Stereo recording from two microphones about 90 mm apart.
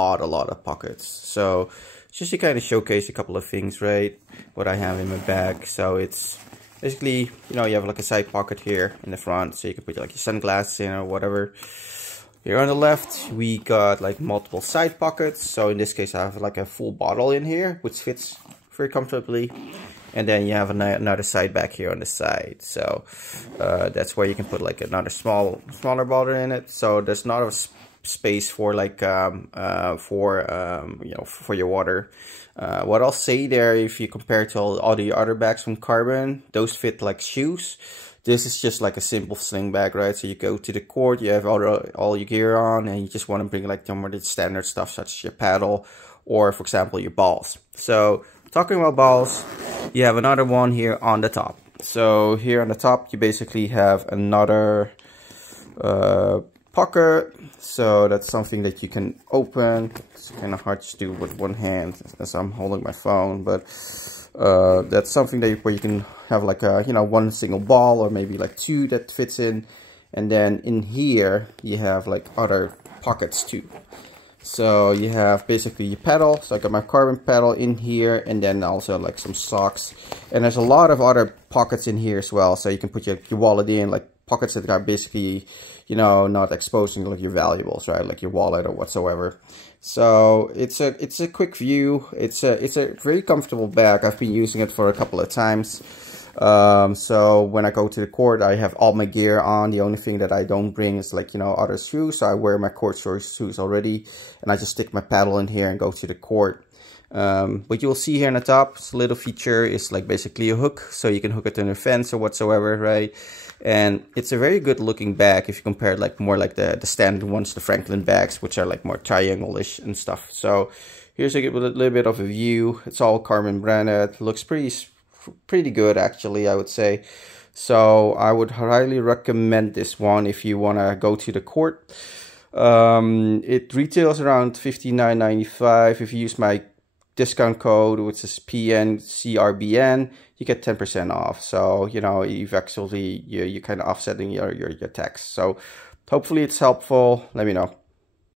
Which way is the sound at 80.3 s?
60° left (ahead or behind).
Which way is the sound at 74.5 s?
90° left.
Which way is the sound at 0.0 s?
35° left (ahead or behind).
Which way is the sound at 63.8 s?
45° left (ahead or behind).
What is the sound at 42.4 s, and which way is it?
Speech, 30° left (ahead or behind).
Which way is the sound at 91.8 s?
90° left.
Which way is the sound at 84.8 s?
60° left (ahead or behind).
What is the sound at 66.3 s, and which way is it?
Speech, 50° left (ahead or behind).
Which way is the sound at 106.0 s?
55° left (ahead or behind).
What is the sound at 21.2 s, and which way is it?
Speech, 30° left (ahead or behind).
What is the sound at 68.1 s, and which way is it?
Speech, 70° left (ahead or behind).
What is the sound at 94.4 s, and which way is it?
Speech, 70° left (ahead or behind).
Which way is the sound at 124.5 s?
10° right (ahead or behind).